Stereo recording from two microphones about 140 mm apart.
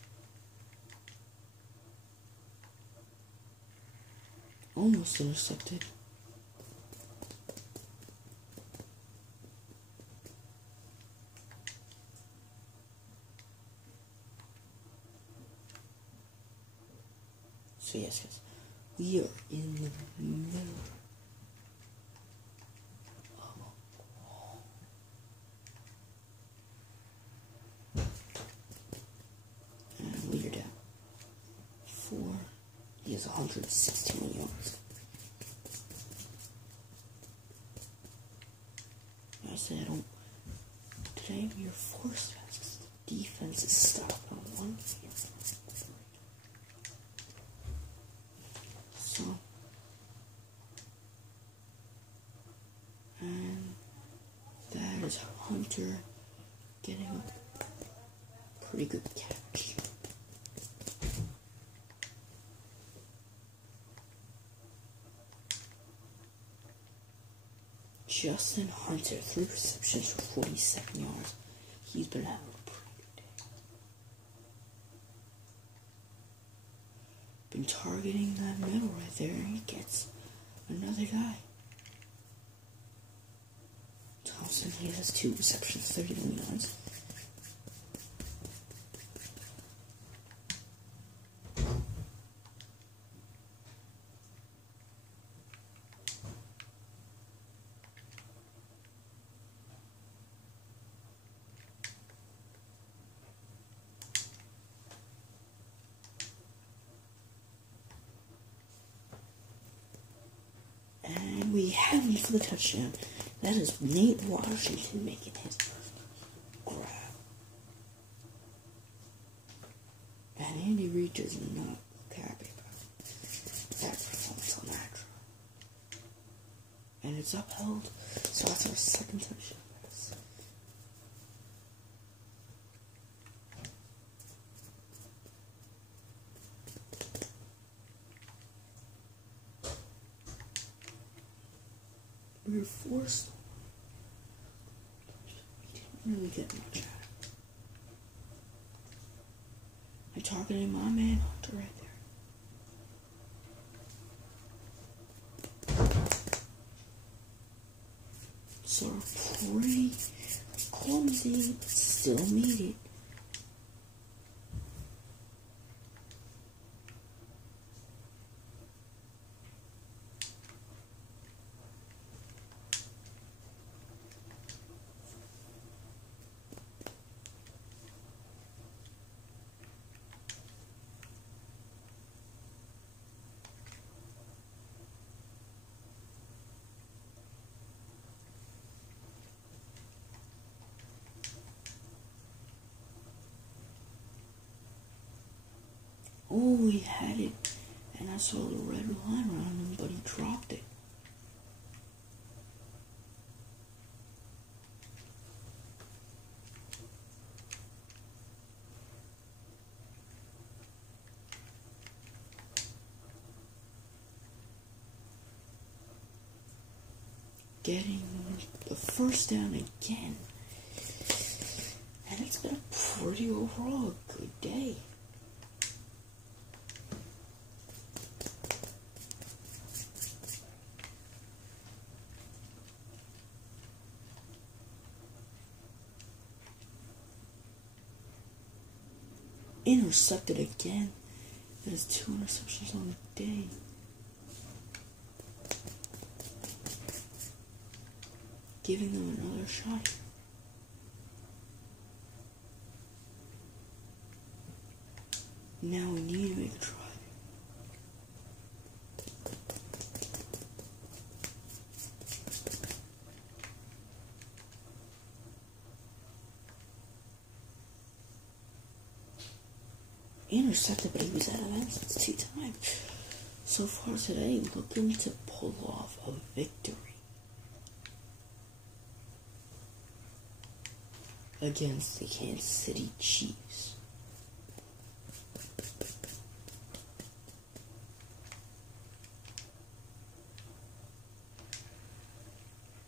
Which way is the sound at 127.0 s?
65° right (ahead or behind).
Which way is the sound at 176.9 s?
70° right (ahead or behind).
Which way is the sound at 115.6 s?
90° right.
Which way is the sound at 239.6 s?
60° right (ahead or behind).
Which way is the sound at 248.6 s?
60° right (ahead or behind).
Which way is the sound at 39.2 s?
65° right (ahead or behind).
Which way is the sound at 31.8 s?
60° right (ahead or behind).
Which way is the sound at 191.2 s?
70° right (ahead or behind).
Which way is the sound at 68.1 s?
60° right (ahead or behind).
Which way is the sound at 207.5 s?
90° right.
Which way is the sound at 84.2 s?
70° right (ahead or behind).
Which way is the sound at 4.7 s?
60° right (ahead or behind).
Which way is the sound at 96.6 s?
90° right.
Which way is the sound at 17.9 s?
65° right (ahead or behind).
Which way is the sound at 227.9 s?
85° right.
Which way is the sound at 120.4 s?
70° right (ahead or behind).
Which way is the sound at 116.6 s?
65° right (ahead or behind).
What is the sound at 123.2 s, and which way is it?
Dog, 75° right (ahead or behind).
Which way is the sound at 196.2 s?
60° right (ahead or behind).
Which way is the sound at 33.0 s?
70° right (ahead or behind).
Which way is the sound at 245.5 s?
75° right (ahead or behind).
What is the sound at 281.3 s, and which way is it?
Speech, 60° right (ahead or behind).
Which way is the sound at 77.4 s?
55° right (ahead or behind).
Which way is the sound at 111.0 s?
65° right (ahead or behind).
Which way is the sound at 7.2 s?
80° right.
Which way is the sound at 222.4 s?
55° right (ahead or behind).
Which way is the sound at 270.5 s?
70° right (ahead or behind).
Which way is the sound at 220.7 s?
75° right (ahead or behind).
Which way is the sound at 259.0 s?
85° right.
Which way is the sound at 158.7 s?
70° right (ahead or behind).